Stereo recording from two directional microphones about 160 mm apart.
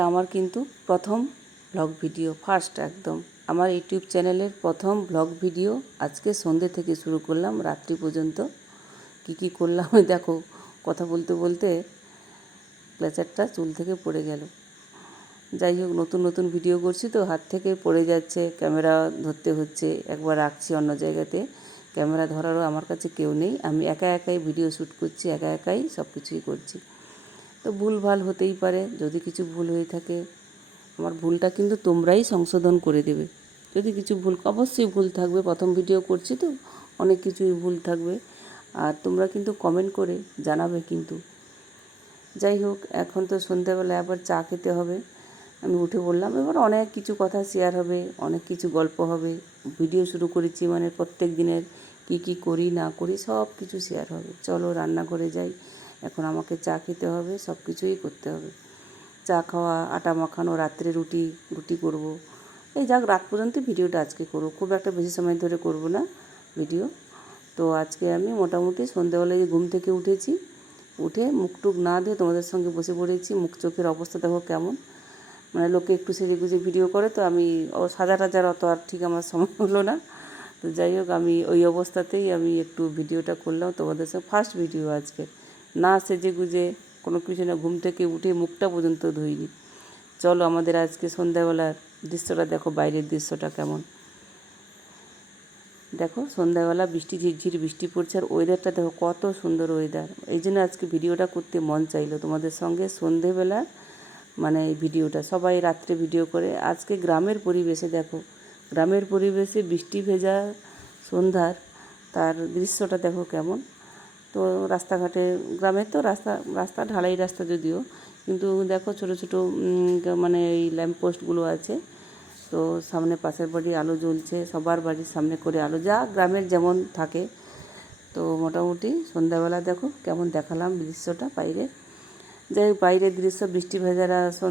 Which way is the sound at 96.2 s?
10° right (ahead or behind).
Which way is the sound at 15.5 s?
25° right (ahead or behind).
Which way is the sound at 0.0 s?
15° right (ahead or behind).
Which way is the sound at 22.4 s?
20° right (ahead or behind).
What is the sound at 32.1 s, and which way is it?
Speech, 40° right (ahead or behind).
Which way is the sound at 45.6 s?
10° right (ahead or behind).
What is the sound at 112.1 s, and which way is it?
Speech, 15° right (ahead or behind).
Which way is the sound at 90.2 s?
15° right (ahead or behind).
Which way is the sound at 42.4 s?
20° right (ahead or behind).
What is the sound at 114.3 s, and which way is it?
Speech, 15° right (ahead or behind).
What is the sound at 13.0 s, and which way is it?
Speech, 25° right (ahead or behind).